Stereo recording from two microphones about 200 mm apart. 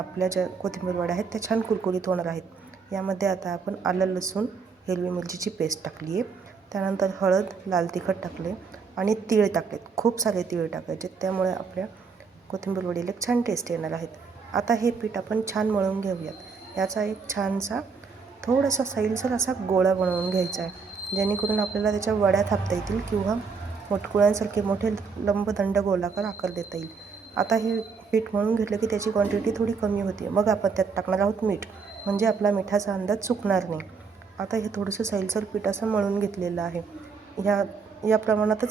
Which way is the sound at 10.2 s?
Centre (ahead or behind).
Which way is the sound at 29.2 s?
5° left (ahead or behind).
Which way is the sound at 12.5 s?
15° right (ahead or behind).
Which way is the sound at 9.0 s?
15° right (ahead or behind).